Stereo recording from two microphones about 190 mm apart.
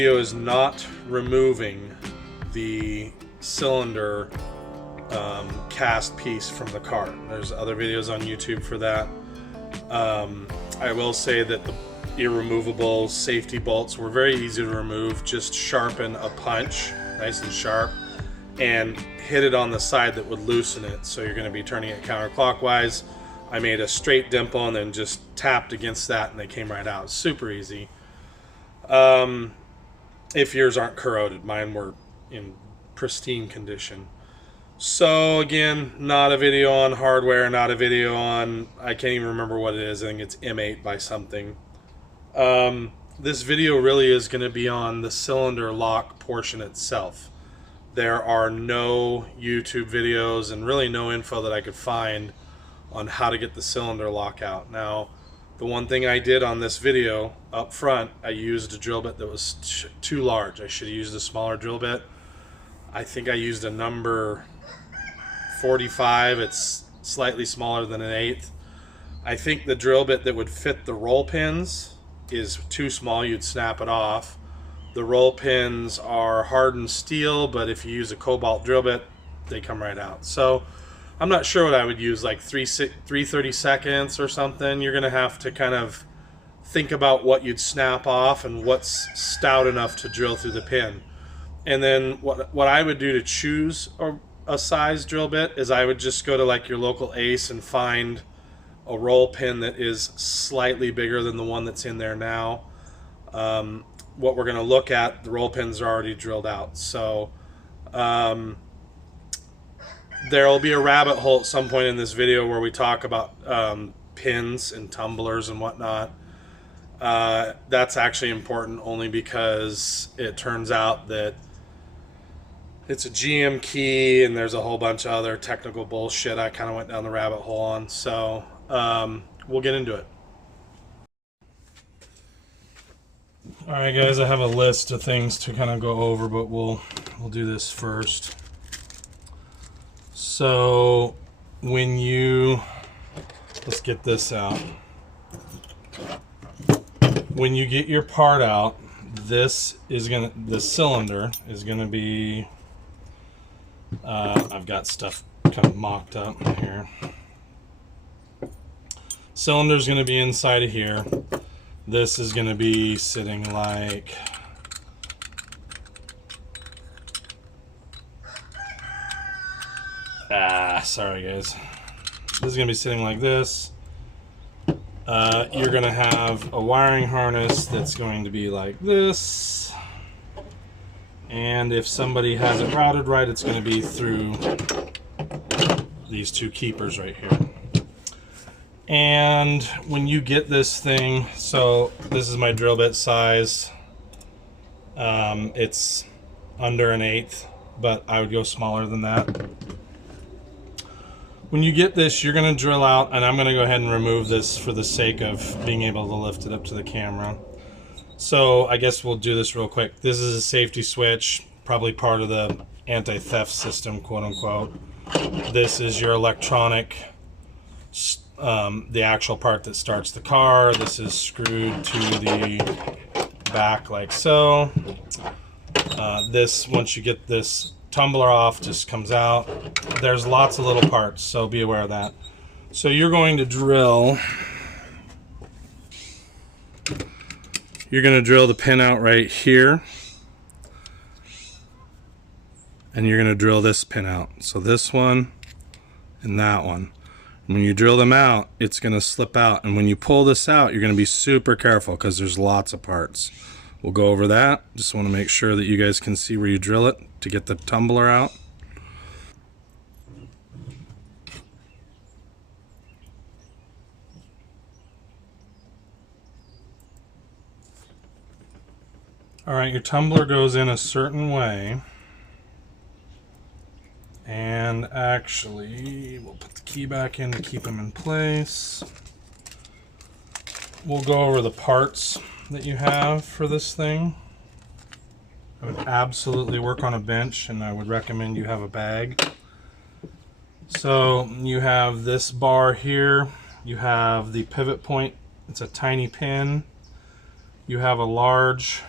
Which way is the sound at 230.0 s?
35° right (ahead or behind).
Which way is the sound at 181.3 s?
30° right (ahead or behind).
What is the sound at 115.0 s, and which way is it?
Speech, centre (ahead or behind).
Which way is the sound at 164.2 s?
10° right (ahead or behind).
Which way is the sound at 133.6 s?
35° right (ahead or behind).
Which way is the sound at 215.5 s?
40° right (ahead or behind).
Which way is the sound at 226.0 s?
40° right (ahead or behind).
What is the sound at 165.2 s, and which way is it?
Computer keyboard, 10° right (ahead or behind).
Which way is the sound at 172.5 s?
35° right (ahead or behind).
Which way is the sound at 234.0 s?
55° right (ahead or behind).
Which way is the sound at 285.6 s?
20° right (ahead or behind).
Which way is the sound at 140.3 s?
25° right (ahead or behind).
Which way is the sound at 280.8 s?
30° right (ahead or behind).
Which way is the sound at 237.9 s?
55° right (ahead or behind).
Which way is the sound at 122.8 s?
Centre (ahead or behind).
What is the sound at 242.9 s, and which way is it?
Speech, 65° right (ahead or behind).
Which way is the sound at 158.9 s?
35° right (ahead or behind).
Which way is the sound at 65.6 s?
Centre (ahead or behind).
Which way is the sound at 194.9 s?
40° right (ahead or behind).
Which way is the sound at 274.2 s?
20° right (ahead or behind).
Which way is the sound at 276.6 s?
25° right (ahead or behind).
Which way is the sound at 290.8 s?
25° right (ahead or behind).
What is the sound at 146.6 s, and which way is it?
Keys jangling, 5° right (ahead or behind).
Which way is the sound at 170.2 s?
35° right (ahead or behind).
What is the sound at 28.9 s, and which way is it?
Mantra, centre (ahead or behind).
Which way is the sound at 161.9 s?
35° right (ahead or behind).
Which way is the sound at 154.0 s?
35° right (ahead or behind).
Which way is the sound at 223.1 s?
15° right (ahead or behind).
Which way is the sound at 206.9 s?
30° right (ahead or behind).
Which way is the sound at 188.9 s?
35° right (ahead or behind).